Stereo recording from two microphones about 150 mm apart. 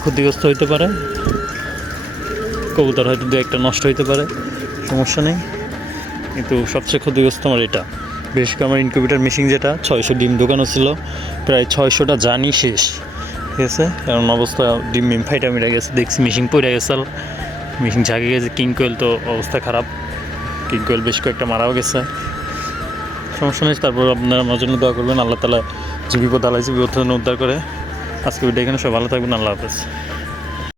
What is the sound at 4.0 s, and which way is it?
Speech, 25° right (ahead or behind).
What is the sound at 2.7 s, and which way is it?
Speech, 40° right (ahead or behind).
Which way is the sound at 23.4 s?
25° right (ahead or behind).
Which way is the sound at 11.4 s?
30° right (ahead or behind).